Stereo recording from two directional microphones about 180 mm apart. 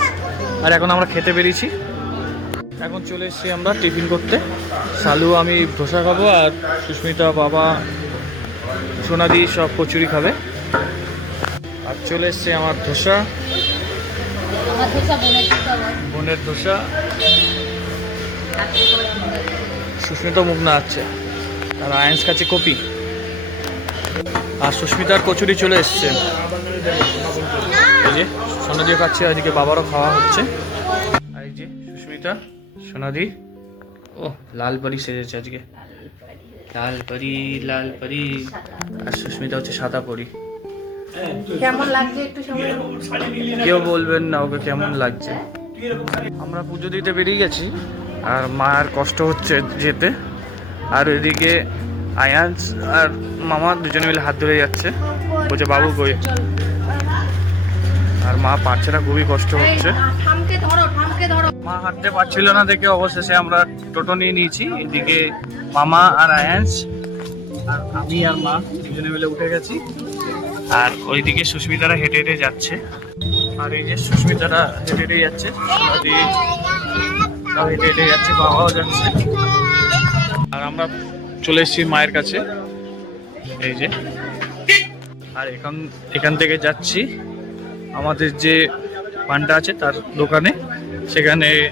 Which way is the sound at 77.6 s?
15° right (ahead or behind).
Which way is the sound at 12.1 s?
20° right (ahead or behind).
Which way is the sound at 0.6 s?
20° right (ahead or behind).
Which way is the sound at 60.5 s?
50° left (ahead or behind).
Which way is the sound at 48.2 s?
15° right (ahead or behind).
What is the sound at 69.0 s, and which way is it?
Speech, 20° right (ahead or behind).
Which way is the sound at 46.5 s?
10° right (ahead or behind).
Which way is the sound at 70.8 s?
5° right (ahead or behind).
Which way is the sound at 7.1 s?
20° right (ahead or behind).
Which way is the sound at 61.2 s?
50° left (ahead or behind).